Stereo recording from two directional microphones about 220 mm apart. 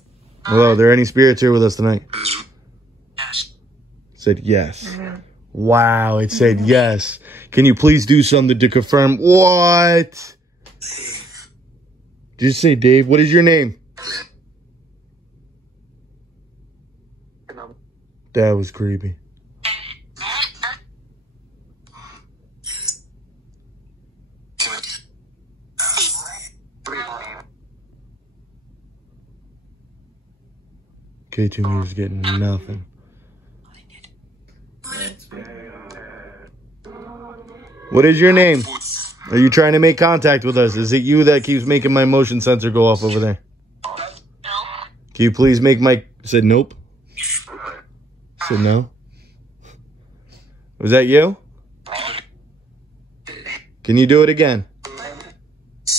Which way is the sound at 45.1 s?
15° right (ahead or behind).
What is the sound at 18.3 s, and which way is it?
Speech, 15° right (ahead or behind).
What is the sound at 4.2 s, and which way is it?
Speech, 25° right (ahead or behind).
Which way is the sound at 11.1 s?
15° right (ahead or behind).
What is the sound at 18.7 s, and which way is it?
Speech, 15° right (ahead or behind).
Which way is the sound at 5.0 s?
15° right (ahead or behind).